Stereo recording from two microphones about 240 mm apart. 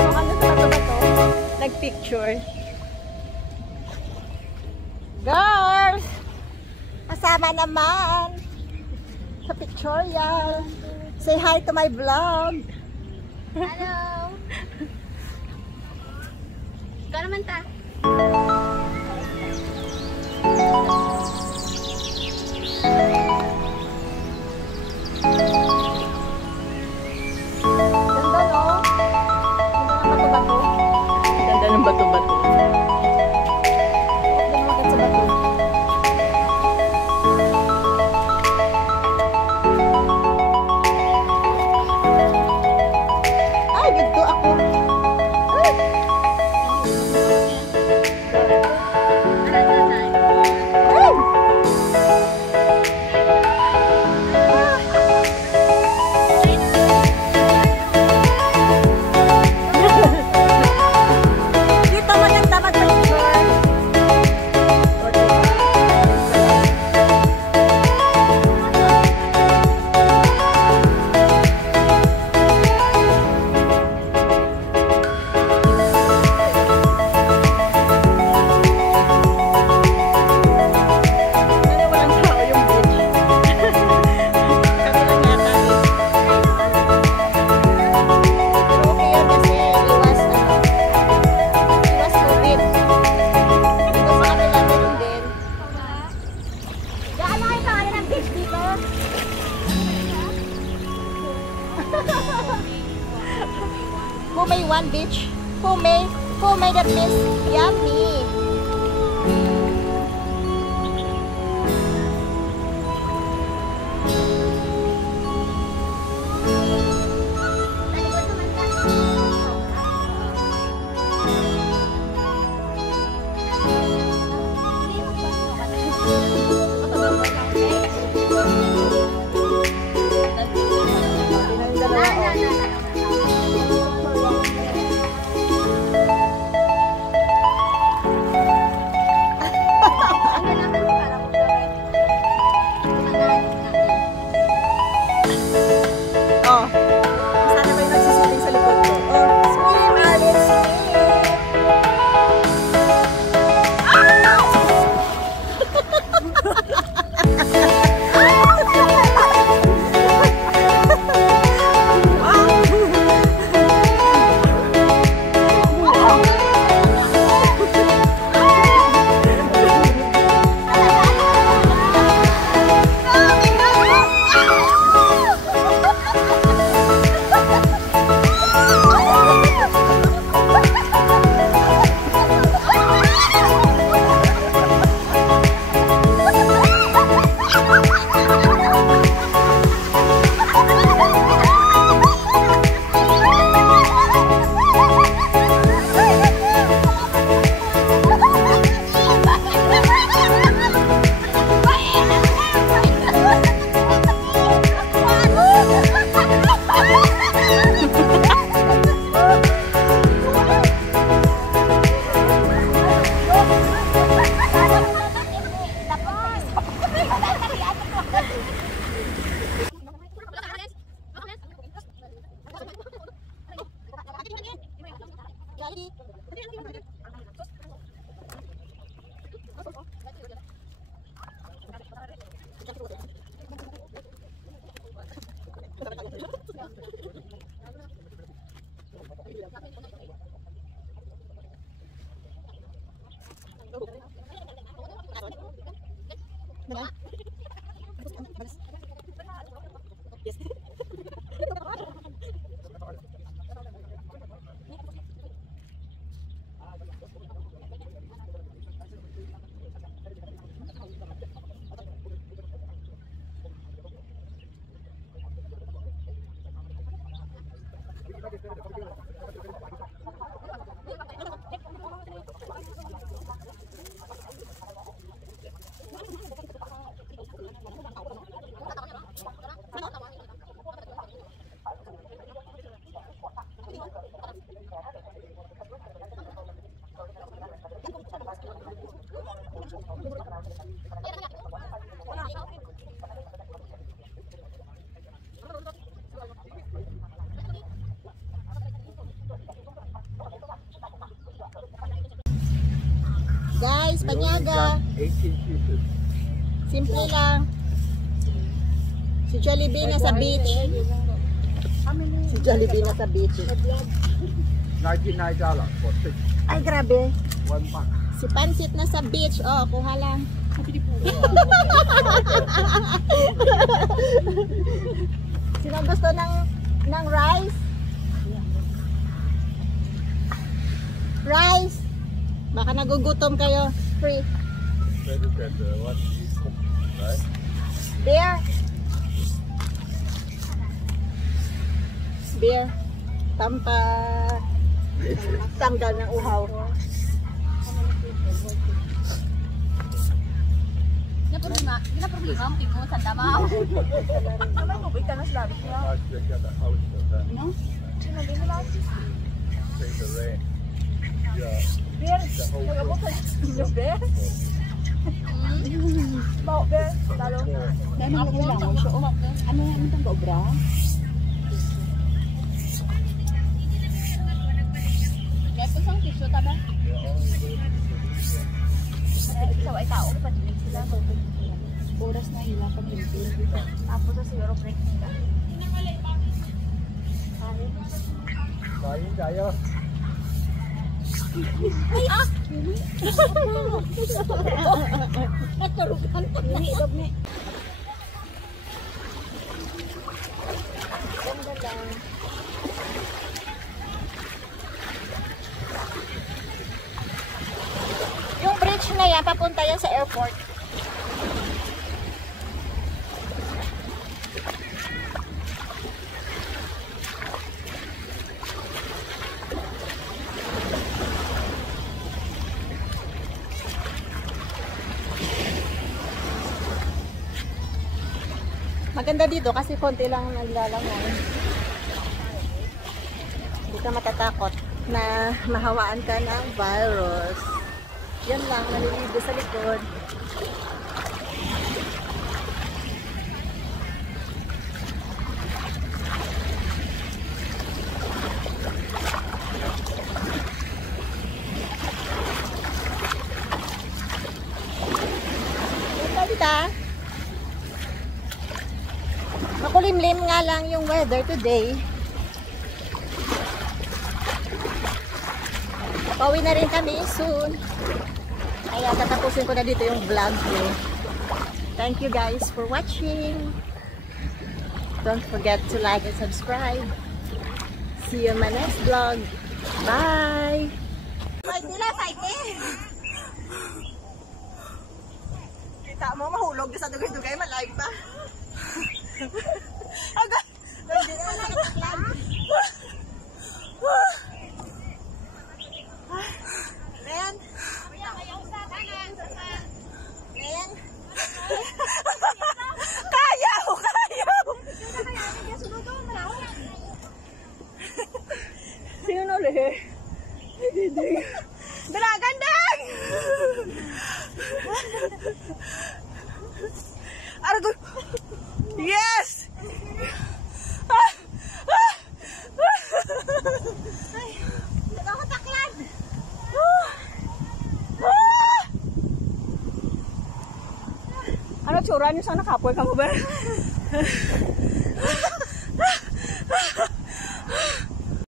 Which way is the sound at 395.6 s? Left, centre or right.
Left.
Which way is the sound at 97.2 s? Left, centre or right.
Centre.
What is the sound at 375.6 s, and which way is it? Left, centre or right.
Vehicle, centre.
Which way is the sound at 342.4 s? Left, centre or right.
Right.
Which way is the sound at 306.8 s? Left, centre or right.
Centre.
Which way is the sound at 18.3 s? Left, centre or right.
Centre.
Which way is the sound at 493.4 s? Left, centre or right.
Centre.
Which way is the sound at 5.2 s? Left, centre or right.
Centre.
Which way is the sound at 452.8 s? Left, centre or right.
Centre.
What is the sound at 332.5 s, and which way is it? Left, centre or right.
Speech, centre.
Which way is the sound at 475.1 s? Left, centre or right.
Centre.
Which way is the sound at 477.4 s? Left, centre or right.
Centre.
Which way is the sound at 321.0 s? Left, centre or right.
Right.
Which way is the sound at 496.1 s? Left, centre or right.
Centre.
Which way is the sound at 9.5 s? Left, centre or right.
Centre.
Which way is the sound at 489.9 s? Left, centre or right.
Centre.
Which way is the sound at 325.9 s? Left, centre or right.
Centre.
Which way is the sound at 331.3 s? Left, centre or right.
Centre.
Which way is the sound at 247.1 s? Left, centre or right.
Left.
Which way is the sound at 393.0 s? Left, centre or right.
Centre.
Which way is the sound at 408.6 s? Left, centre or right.
Centre.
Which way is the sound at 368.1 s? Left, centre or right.
Centre.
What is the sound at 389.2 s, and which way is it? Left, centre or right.
Speech, centre.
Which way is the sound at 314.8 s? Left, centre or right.
Centre.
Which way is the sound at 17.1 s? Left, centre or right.
Centre.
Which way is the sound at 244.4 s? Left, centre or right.
Left.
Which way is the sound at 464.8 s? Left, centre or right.
Centre.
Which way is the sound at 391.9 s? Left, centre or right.
Centre.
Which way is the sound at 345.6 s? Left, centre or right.
Centre.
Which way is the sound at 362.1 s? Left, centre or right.
Centre.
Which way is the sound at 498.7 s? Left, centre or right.
Centre.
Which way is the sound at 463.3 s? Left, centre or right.
Centre.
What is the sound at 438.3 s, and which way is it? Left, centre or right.
Speech, centre.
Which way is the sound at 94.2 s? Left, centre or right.
Centre.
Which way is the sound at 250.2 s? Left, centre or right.
Right.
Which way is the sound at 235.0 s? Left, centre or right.
Centre.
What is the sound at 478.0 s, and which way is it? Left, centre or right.
Speech, centre.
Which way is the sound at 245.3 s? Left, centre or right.
Centre.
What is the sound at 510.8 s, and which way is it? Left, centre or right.
Whimper, centre.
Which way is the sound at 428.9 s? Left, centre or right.
Centre.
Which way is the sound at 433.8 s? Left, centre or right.
Centre.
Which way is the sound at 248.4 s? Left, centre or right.
Right.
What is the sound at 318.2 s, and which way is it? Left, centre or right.
Speech, centre.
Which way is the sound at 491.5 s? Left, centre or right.
Centre.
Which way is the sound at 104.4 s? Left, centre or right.
Centre.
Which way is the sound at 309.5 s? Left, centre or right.
Right.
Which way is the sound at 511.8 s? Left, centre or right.
Centre.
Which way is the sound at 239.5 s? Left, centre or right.
Centre.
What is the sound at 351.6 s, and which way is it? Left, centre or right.
Speech, centre.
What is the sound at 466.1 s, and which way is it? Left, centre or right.
Speech, centre.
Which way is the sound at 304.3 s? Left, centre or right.
Centre.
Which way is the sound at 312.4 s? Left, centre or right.
Centre.